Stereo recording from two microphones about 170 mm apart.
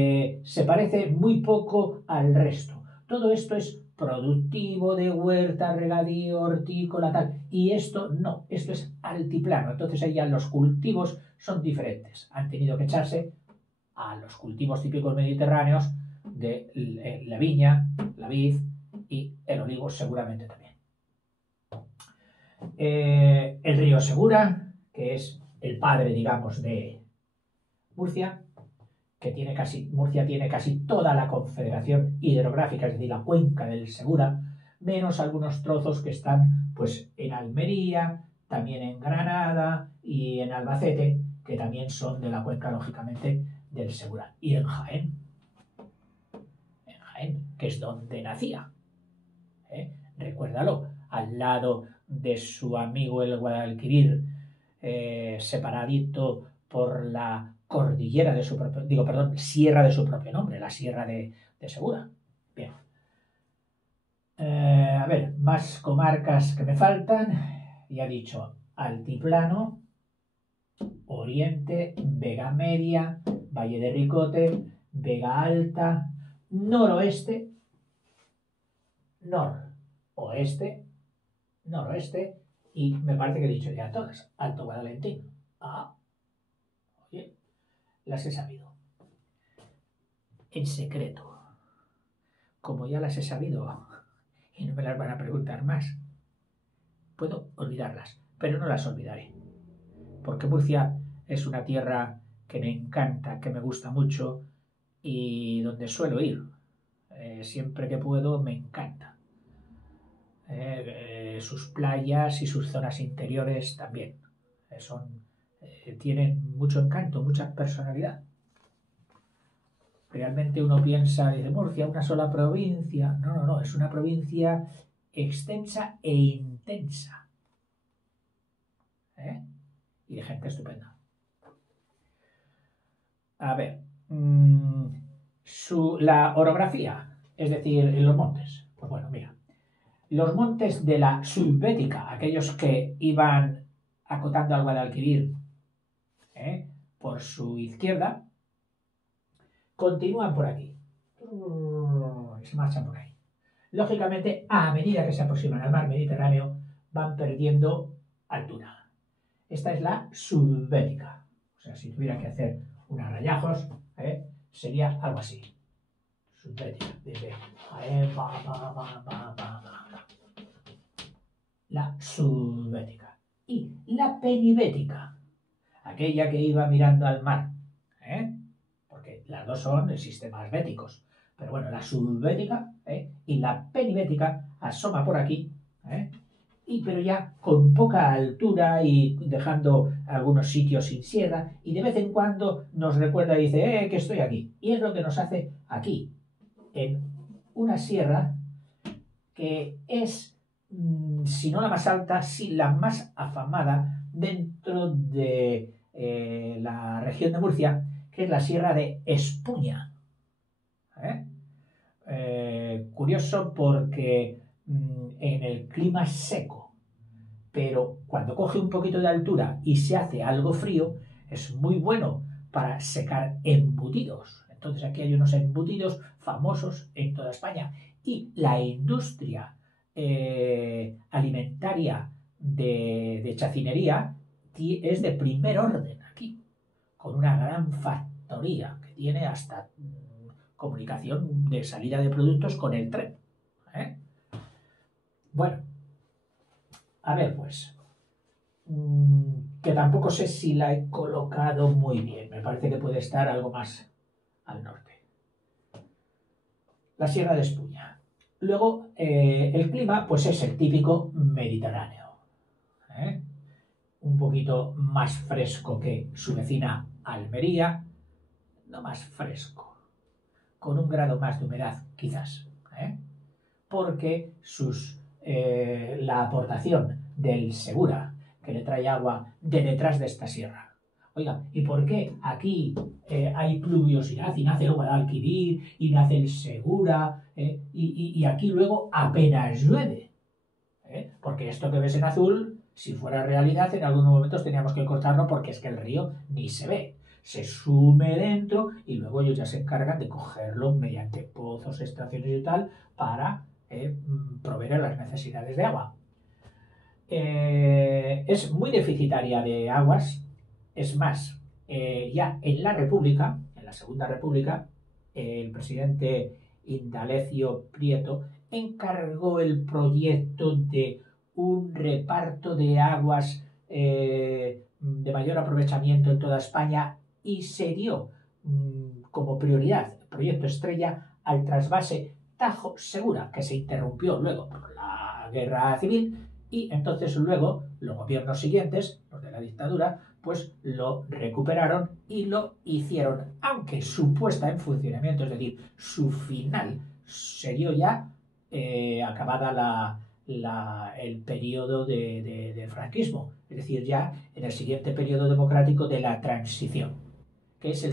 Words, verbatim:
eh, se parece muy poco al resto. Todo esto es productivo de huerta, regadío, hortícola, tal. Y esto no, esto es altiplano. Entonces ahí ya los cultivos son diferentes. Han tenido que echarse a los cultivos típicos mediterráneos de la viña, la vid y el olivo seguramente también. Eh, el río Segura, que es el padre, digamos, de Murcia, que tiene casi, Murcia tiene casi toda la confederación hidrográfica, es decir, la cuenca del Segura, menos algunos trozos que están pues en Almería, también en Granada y en Albacete, que también son de la cuenca, lógicamente, del Segura. Y en Jaén, en Jaén, que es donde nacía. ¿Eh? Recuérdalo, al lado de su amigo el Guadalquivir, eh, separadito por la cordillera de su propio, digo, perdón, sierra de su propio nombre, la sierra de, de Segura. Bien. Eh, a ver, más comarcas que me faltan. Ya he dicho, Altiplano, Oriente, Vega Media, Valle de Ricote, Vega Alta, Noroeste, Noroeste, Noroeste, y me parece que he dicho ya todas. Alto Guadalentín. Ah, oye, las he sabido. En secreto. Como ya las he sabido y no me las van a preguntar más, puedo olvidarlas, pero no las olvidaré. Porque Murcia es una tierra que me encanta, que me gusta mucho y donde suelo ir. Eh, siempre que puedo me encanta. Eh, eh, sus playas y sus zonas interiores también. Eh, son, eh, tienen mucho encanto, mucha personalidad. Realmente uno piensa, dice, Murcia, una sola provincia. No, no, no, es una provincia extensa e intensa. ¿Eh? Y de gente estupenda. A ver, mmm, su, la orografía, es decir, los montes. Pues bueno, mira, los montes de la Subbética, aquellos que iban acotando al Guadalquivir ¿eh? por su izquierda, continúan por aquí y se marchan por ahí. Lógicamente, a medida que se aproximan al mar Mediterráneo, van perdiendo altura. Esta es la Subbética. O sea, si tuviera que hacer unos rayajos, ¿eh? sería algo así. Subbética. Desde Jaén, pa, pa, pa, pa, pa, pa. La Subbética. Y la Penibética. Aquella que iba mirando al mar. ¿eh? Porque las dos son sistemas béticos. Pero bueno, la subbética ¿eh? y la perimétrica asoma por aquí, ¿eh? y, pero ya con poca altura y dejando algunos sitios sin sierra, y de vez en cuando nos recuerda y dice, eh, que estoy aquí. Y es lo que nos hace aquí, en una sierra que es, si no la más alta, sí la más afamada dentro de eh, la región de Murcia, que es la Sierra de Espuña. ¿Eh? Eh, curioso porque mmm, en el clima seco, pero cuando coge un poquito de altura y se hace algo frío, es muy bueno para secar embutidos. Entonces aquí hay unos embutidos famosos en toda España, y la industria eh, alimentaria de, de chacinería es de primer orden aquí, con una gran factoría que tiene hasta comunicación de salida de productos con el tren. ¿eh? Bueno, a ver pues, que tampoco sé si la he colocado muy bien, me parece que puede estar algo más al norte. La Sierra de Espuña. Luego, eh, el clima pues es el típico mediterráneo. ¿eh? Un poquito más fresco que su vecina Almería, no más fresco, con un grado más de humedad quizás, ¿eh? porque sus, eh, la aportación del Segura, que le trae agua de detrás de esta sierra. Oiga, ¿y por qué aquí eh, hay pluviosidad y nace el Guadalquivir y nace el Segura eh, y, y, y aquí luego apenas llueve? ¿Eh? Porque esto que ves en azul, si fuera realidad, en algunos momentos teníamos que cortarlo porque es que el río ni se ve. Se sume dentro y luego ellos ya se encargan de cogerlo mediante pozos, extracciones y tal para eh, proveer a las necesidades de agua. Eh, es muy deficitaria de aguas. Es más, eh, ya en la República, en la Segunda República, eh, el presidente Indalecio Prieto encargó el proyecto de un reparto de aguas eh, de mayor aprovechamiento en toda España y se dio mmm, como prioridad, proyecto estrella, al trasvase Tajo Segura, que se interrumpió luego por la guerra civil y entonces luego los gobiernos siguientes, los de la dictadura, pues lo recuperaron y lo hicieron, aunque su puesta en funcionamiento, es decir, su final, se dio ya eh, acabada la, la, el periodo de, de, de franquismo, es decir, ya en el siguiente periodo democrático de la transición, que es el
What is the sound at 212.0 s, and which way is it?
Speech, 15° right (ahead or behind).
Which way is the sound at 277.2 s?
15° right (ahead or behind).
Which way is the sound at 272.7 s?
20° right (ahead or behind).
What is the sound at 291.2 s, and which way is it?
Speech, 20° left (ahead or behind).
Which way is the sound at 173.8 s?
Centre (ahead or behind).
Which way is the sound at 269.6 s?
10° right (ahead or behind).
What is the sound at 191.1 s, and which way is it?
Speech, 5° right (ahead or behind).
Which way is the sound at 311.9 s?
25° left (ahead or behind).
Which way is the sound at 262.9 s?
25° right (ahead or behind).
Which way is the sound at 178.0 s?
Centre (ahead or behind).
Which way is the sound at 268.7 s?
10° right (ahead or behind).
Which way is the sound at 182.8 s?
5° left (ahead or behind).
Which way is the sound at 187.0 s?
Centre (ahead or behind).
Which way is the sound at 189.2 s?
10° right (ahead or behind).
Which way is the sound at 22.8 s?
Centre (ahead or behind).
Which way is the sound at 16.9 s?
15° right (ahead or behind).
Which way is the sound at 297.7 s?
5° left (ahead or behind).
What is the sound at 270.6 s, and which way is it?
Speech, 15° right (ahead or behind).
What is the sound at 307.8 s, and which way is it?
Mantra, 15° left (ahead or behind).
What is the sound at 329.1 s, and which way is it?
Speech, 20° left (ahead or behind).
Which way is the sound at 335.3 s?
20° left (ahead or behind).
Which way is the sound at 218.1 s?
15° right (ahead or behind).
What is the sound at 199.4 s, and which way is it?
Speech, 10° right (ahead or behind).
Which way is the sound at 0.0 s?
15° right (ahead or behind).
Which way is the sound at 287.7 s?
30° right (ahead or behind).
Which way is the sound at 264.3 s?
20° right (ahead or behind).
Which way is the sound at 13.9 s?
10° right (ahead or behind).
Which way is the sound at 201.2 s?
15° right (ahead or behind).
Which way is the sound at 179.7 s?
Centre (ahead or behind).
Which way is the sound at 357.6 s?
20° left (ahead or behind).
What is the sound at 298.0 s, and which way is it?
Speech, 15° left (ahead or behind).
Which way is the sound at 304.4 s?
20° left (ahead or behind).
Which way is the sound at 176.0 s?
Centre (ahead or behind).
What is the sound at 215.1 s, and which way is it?
Speech, 15° right (ahead or behind).